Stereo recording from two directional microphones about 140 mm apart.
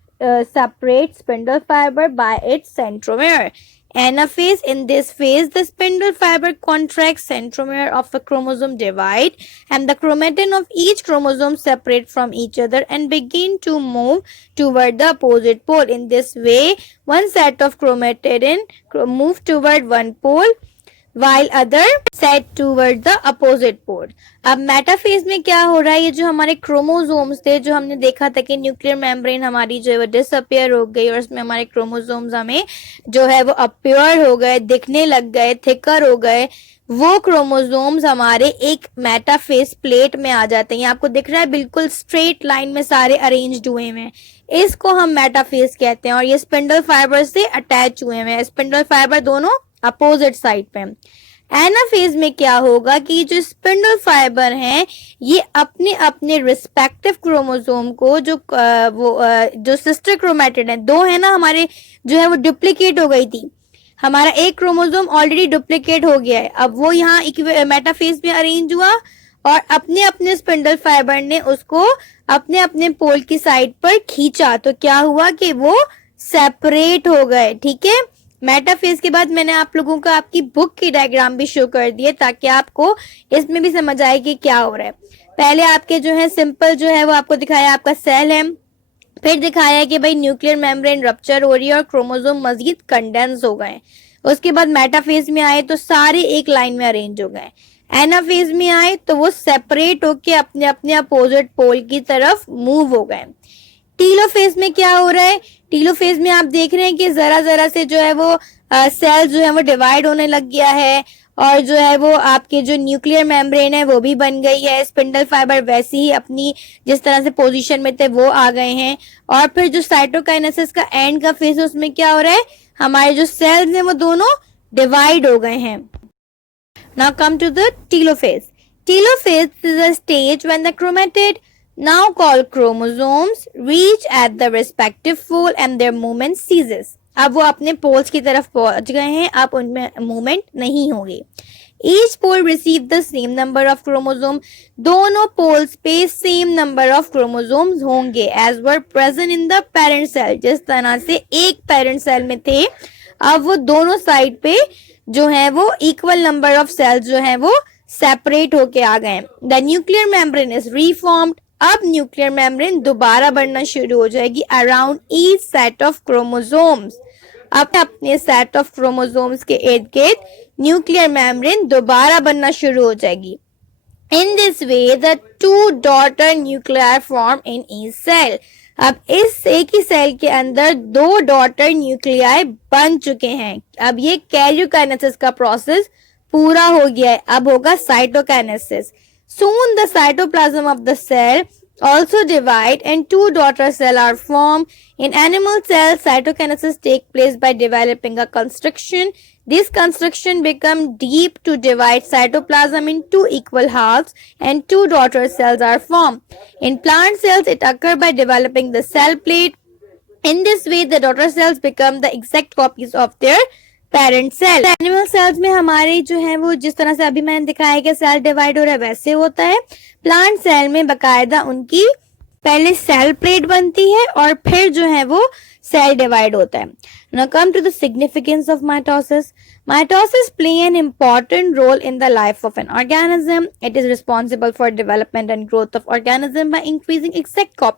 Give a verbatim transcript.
uh, separates spindle fiber by its centromere. Anaphase. In this phase, the spindle fiber contracts centromere of a chromosome divide and the chromatin of each chromosome separate from each other and begin to move toward the opposite pole. In this way, one set of chromatin move toward one pole while other set toward the opposite pole. अब metaphase में क्या हो रहा है, ये जो हमारे chromosomes थे, जो हमने देखा था कि न्यूक्लियर मेम्ब्रेन हमारी जो है वो डिसअपियर हो गई और उसमें हमारे क्रोमोसोम्स हमें जो है वो अपीयर हो गए, दिखने लग गए, थिकर हो गए, वो क्रोमोसोम्स हमारे एक मेटाफेज प्लेट में आ जाते हैं। आपको दिख रहा है बिल्कुल स्ट्रेट लाइन में सारे अरेंज्ड हुए हैं, इसको हम मेटाफेज कहते हैं। और ये स्पिंडल फाइबर से अटैच हुए हैं, स्पिंडल फाइबर दोनों अपोजिट साइड पे। एनाफेज में क्या होगा कि जो स्पिंडल फाइबर हैं ये अपने अपने रिस्पेक्टिव क्रोमोसोम को जो आ, वो आ, जो सिस्टर क्रोमेटिड है, दो है ना हमारे, जो है वो डुप्लीकेट हो गई थी, हमारा एक क्रोमोसोम ऑलरेडी डुप्लीकेट हो गया है, अब वो यहाँ मेटाफेज में अरेंज हुआ और अपने अपने स्पिंडल फाइबर ने उसको अपने अपने पोल की साइड पर खींचा, तो क्या हुआ कि वो सेपरेट हो गए। ठीक है, मेटाफेज के बाद मैंने आप लोगों को आपकी बुक की डायग्राम भी शो कर दिए ताकि आपको इसमें भी समझ आए कि क्या हो रहा है। पहले आपके जो है सिंपल जो है वो आपको दिखाया आपका सेल है, फिर दिखाया कि भाई न्यूक्लियर मेम्ब्रेन रप्चर हो रही है और क्रोमोसोम मजीद कंडेंस हो गए। उसके बाद मेटाफेज में आए तो सारे एक लाइन में अरेंज हो गए। एनाफेज में आए तो वो सेपरेट होके अपने अपने अपोजिट पोल की तरफ मूव हो गए। टीलोफेज में क्या हो रहा है, टीलोफेज में आप देख रहे हैं कि जरा जरा से जो है वो सेल जो है वो डिवाइड होने लग गया है और जो है वो आपके जो न्यूक्लियर मेम्ब्रेन है वो भी बन गई है, स्पिंडल फाइबर वैसे ही अपनी जिस तरह से पोजीशन में थे वो आ गए हैं। और फिर जो साइटोकाइनेसिस का एंड का फेज है उसमें क्या हो रहा है, हमारे जो सेल्स हैं वो दोनों डिवाइड हो गए हैं। Now come to the telophase. Telophase is a stage when the chromatid, now called chromosomes, reach at the respective pole and their movement ceases. अब वो अपने पोल्स की तरफ पहुंच गए हैं, अब उनमें मूवमेंट नहीं होगी। Each pole receive the same number of chromosome. दोनों पोल्स पे same number of chromosomes होंगे as were present in the parent cell. जिस तरह से एक parent cell में थे, अब वो दोनों साइड पे जो है वो equal number of cells जो है वो separate होके आ गए। The nuclear membrane is reformed. अब न्यूक्लियर मेम्ब्रेन दोबारा बढ़ना शुरू हो जाएगी around each set of chromosomes. अब अपने सेट ऑफ क्रोमोसोम्स के इर्द गिर्द न्यूक्लियर मेम्ब्रेन दोबारा बनना शुरू हो जाएगी। In this way the two daughter nuclear form in each cell. अब इस एक ही सेल के अंदर दो डॉटर न्यूक्लियाई बन चुके हैं। अब ये कैरियोकाइनेसिस का प्रोसेस पूरा हो गया है, अब होगा cytokinesis. Soon the cytoplasm of the cell also divide and two daughter cells are formed. In animal cells, cytokinesis take place by developing a constriction. This constriction become deep to divide cytoplasm in two equal halves and two daughter cells are formed. In plant cells, it occurs by developing the cell plate. In this way, the daughter cells become the exact copies of their parent cell. Animal cells में हमारे जो है वो जिस तरह से अभी मैंने दिखाया कि सेल डिवाइड हो रहा है वैसे होता है। प्लांट सेल में बकायदा उनकी पहले सेल प्लेट बनती है और फिर जो है वो सेल डिवाइड होता है। Now come to the significance of mitosis. Mitosis play an important role in the life of an organism. It is responsible for development and growth of organism by increasing exact copies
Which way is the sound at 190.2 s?
35° left (ahead or behind).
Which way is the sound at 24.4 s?
35° left (ahead or behind).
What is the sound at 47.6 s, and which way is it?
A woman's voice, 35° left (ahead or behind).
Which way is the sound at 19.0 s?
30° left (ahead or behind).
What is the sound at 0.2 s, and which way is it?
A woman's voice, 25° left (ahead or behind).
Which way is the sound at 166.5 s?
35° left (ahead or behind).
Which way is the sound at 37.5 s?
30° left (ahead or behind).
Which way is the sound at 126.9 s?
40° left (ahead or behind).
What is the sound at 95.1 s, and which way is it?
A woman's voice, 30° left (ahead or behind).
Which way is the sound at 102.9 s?
40° left (ahead or behind).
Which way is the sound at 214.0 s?
40° left (ahead or behind).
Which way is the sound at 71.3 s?
30° left (ahead or behind).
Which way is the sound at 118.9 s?
35° left (ahead or behind).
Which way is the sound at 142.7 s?
30° left (ahead or behind).